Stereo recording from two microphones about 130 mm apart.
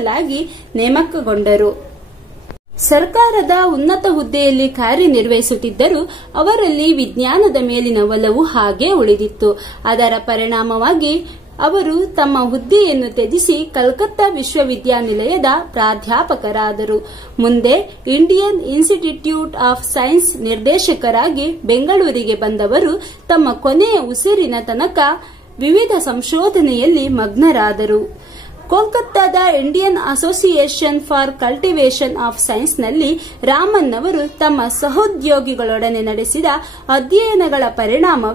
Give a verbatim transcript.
ಾಗಿ ನೇಮಕಗೊಂಡರು. ಸರ್ಕಾರದ ಉನ್ನತ ಹುದ್ದೆಯಲ್ಲಿ ಕಾರ್ಯನಿರ್ವಹಿಸುತ್ತಿದ್ದರೂ ಅವರಲ್ಲಿ ವಿಜ್ಞಾನದ ಮೇಲಿನ ಒಲವು ಹಾಗೇ ಉಳಿದಿತ್ತು. ಅದರ ಪರಿಣಾಮವಾಗಿ ಅವರು ತಮ್ಮ ಹುದ್ದೆಯನ್ನು ತ್ಯಜಿಸಿ ಕಲ್ಕತ್ತಾ ವಿಶ್ವವಿದ್ಯಾನಿಲಯದ ಪ್ರಾಧ್ಯಾಪಕರಾದರು. ಮುಂದೆ ಇಂಡಿಯನ್ ಇನ್ಸ್ಟಿಟ್ಯೂಟ್ ಆಫ್ ಸೈನ್ಸ್ ನಿರ್ದೇಶಕರಾಗಿ ಬೆಂಗಳೂರಿಗೆ ಬಂದವರು ತಮ್ಮ ಕೊನೆಯ ಉಸಿರಿನ ತನಕ ವಿವಿಧ ಸಂಶೋಧನೆಯಲ್ಲಿ ಮಗ್ನರಾದರು. ಕೋಲ್ಕತ್ತಾದ Indian association for cultivation of ಸೈನ್ಸ್ನಲ್ಲಿ Raman ಅವರು ತಮ್ಮ ಸಹೋದ್ಯೋಗಿಗಳೊಡನೆ ನಡೆಸಿದ ಅಧ್ಯಯನಗಳ ಪರಿಣಾಮ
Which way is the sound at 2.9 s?
20° right (ahead or behind).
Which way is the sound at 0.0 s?
35° right (ahead or behind).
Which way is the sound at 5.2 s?
40° right (ahead or behind).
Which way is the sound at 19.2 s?
30° right (ahead or behind).